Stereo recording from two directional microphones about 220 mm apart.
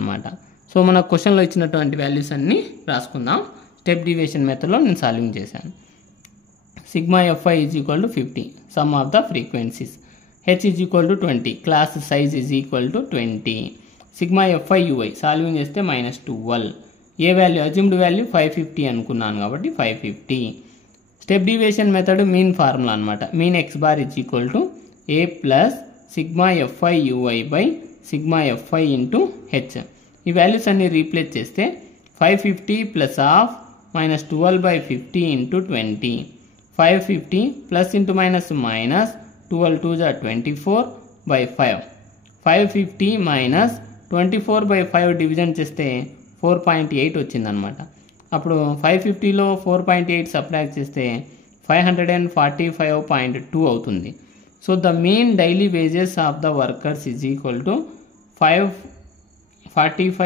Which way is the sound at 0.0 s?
35° left (ahead or behind).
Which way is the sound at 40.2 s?
35° left (ahead or behind).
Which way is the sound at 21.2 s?
35° left (ahead or behind).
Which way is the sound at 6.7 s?
35° left (ahead or behind).